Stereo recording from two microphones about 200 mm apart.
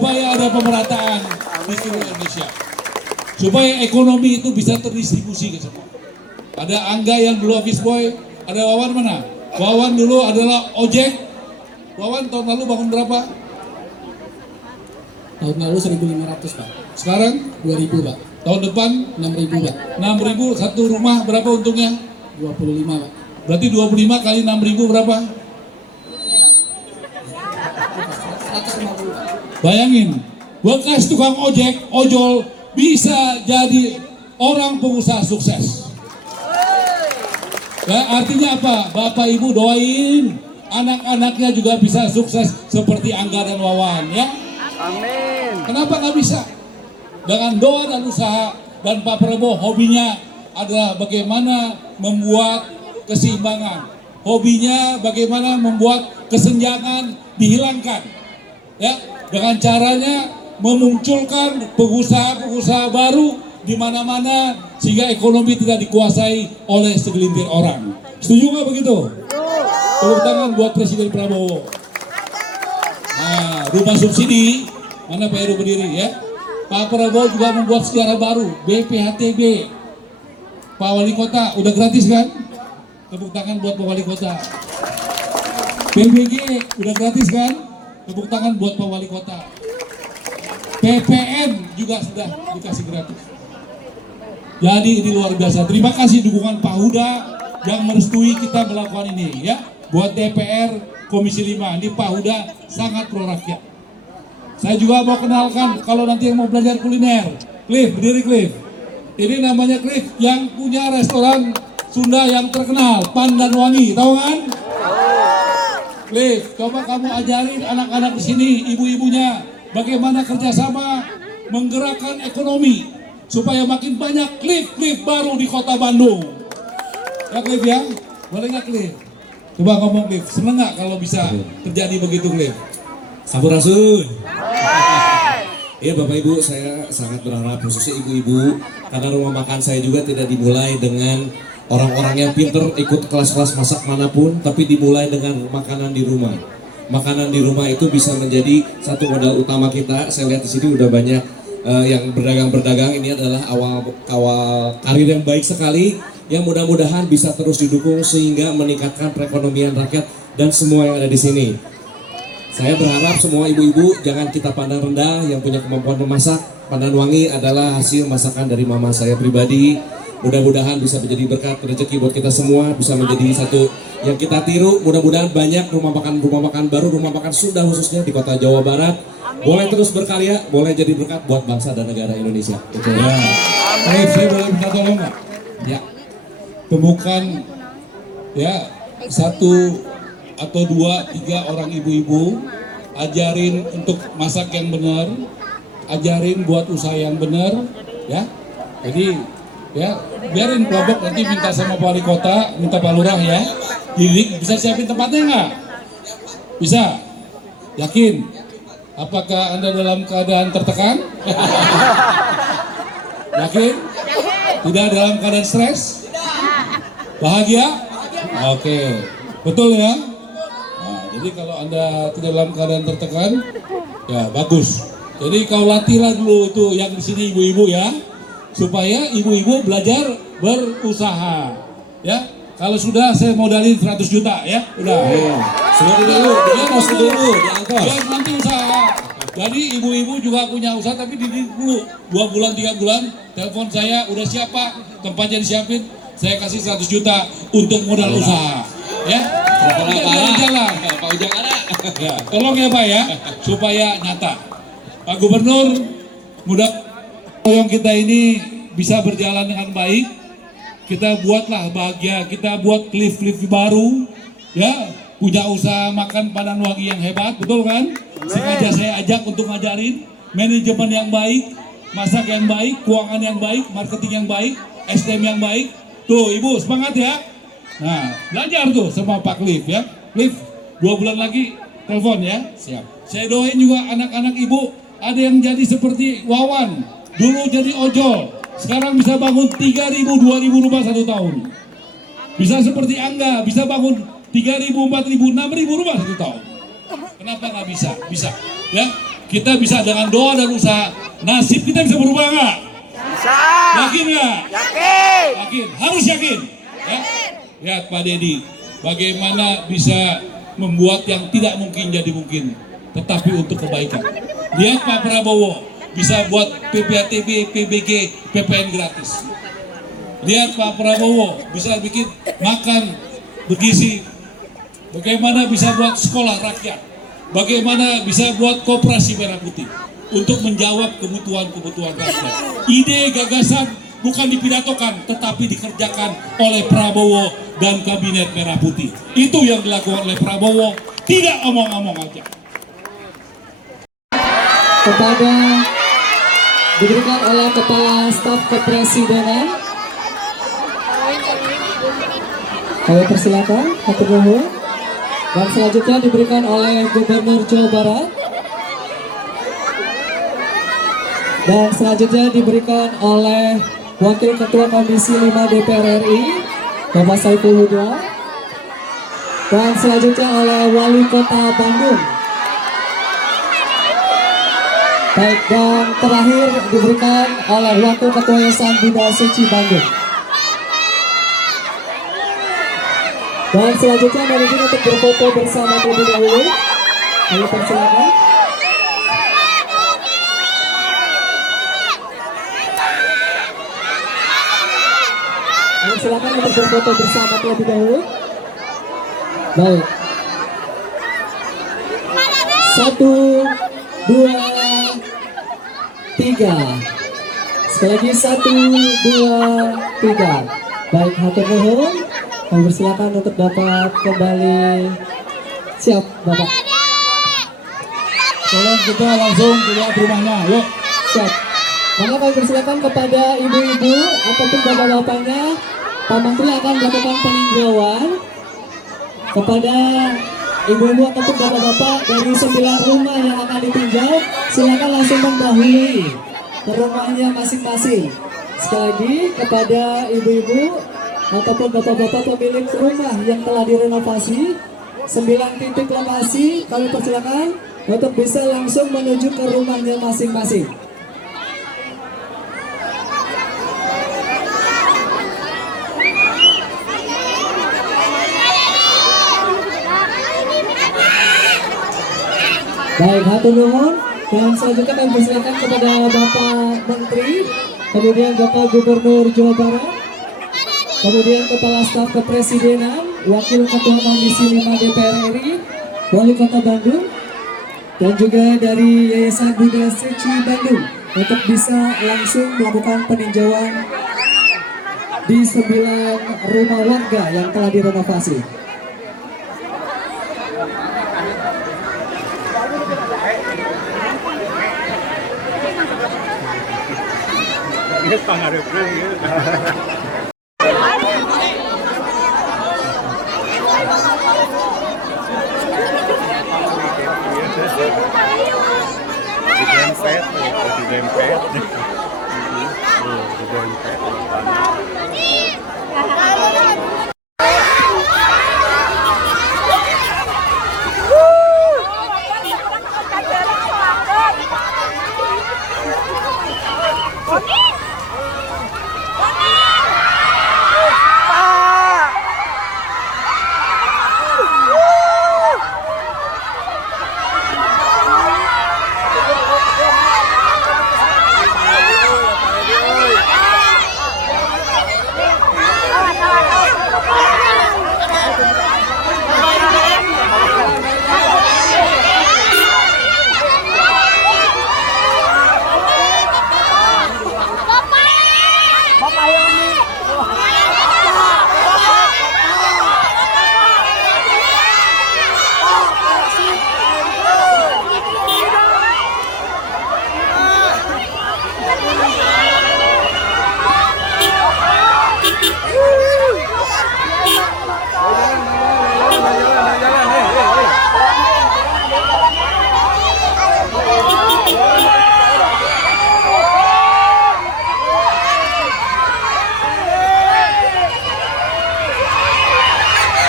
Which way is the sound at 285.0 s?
30° right (ahead or behind).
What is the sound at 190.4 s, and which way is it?
A man's voice, 30° right (ahead or behind).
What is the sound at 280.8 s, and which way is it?
Music, 35° right (ahead or behind).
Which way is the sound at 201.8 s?
30° right (ahead or behind).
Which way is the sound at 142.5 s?
55° right (ahead or behind).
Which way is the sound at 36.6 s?
50° right (ahead or behind).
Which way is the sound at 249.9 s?
30° right (ahead or behind).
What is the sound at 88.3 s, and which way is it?
Speech, 30° right (ahead or behind).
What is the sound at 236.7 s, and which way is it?
A man's voice, 30° right (ahead or behind).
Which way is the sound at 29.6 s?
30° right (ahead or behind).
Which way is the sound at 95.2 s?
35° right (ahead or behind).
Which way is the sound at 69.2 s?
20° left (ahead or behind).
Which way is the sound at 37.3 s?
50° right (ahead or behind).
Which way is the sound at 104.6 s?
35° right (ahead or behind).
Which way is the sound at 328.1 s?
30° right (ahead or behind).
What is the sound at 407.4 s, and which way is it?
Chatter, 50° right (ahead or behind).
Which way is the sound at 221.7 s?
25° right (ahead or behind).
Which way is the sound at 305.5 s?
40° right (ahead or behind).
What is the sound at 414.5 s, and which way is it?
Speech, 35° right (ahead or behind).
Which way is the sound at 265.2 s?
35° right (ahead or behind).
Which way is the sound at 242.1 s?
30° right (ahead or behind).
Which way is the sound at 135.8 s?
60° right (ahead or behind).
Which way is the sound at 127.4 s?
35° right (ahead or behind).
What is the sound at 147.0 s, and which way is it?
A man's voice, 60° right (ahead or behind).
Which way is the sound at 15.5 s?
30° right (ahead or behind).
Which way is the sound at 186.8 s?
35° right (ahead or behind).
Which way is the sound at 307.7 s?
35° right (ahead or behind).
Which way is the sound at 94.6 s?
30° right (ahead or behind).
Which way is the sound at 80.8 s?
30° right (ahead or behind).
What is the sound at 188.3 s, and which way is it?
A man's voice, 30° right (ahead or behind).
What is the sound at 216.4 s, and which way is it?
Chatter, 55° right (ahead or behind).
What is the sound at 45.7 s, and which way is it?
Speech, 25° right (ahead or behind).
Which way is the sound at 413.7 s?
50° right (ahead or behind).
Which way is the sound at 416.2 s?
5° left (ahead or behind).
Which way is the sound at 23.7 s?
35° right (ahead or behind).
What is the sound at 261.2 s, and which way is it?
Music, 35° right (ahead or behind).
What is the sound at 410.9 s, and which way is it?
Speech, 30° right (ahead or behind).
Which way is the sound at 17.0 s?
30° right (ahead or behind).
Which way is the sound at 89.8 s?
50° right (ahead or behind).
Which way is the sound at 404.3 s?
5° left (ahead or behind).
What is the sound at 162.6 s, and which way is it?
A man's voice, 55° right (ahead or behind).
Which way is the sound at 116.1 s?
20° right (ahead or behind).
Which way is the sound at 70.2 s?
25° right (ahead or behind).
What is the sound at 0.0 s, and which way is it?
Music, 30° right (ahead or behind).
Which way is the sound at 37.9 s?
25° right (ahead or behind).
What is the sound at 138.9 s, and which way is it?
A man's voice, 60° right (ahead or behind).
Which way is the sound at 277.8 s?
30° right (ahead or behind).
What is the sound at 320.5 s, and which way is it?
A man's voice, 35° right (ahead or behind).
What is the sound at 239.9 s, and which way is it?
A man's voice, 30° right (ahead or behind).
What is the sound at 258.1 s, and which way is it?
A man's voice, 35° right (ahead or behind).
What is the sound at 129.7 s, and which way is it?
A man's voice, 40° right (ahead or behind).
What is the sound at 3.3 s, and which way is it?
A man's voice, 35° right (ahead or behind).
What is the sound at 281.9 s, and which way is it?
A man's voice, 30° right (ahead or behind).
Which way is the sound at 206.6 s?
30° right (ahead or behind).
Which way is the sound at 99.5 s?
35° right (ahead or behind).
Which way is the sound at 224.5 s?
25° right (ahead or behind).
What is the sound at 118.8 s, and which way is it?
A man's voice, 30° right (ahead or behind).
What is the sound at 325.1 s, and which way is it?
A man's voice, 25° right (ahead or behind).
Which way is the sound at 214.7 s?
30° right (ahead or behind).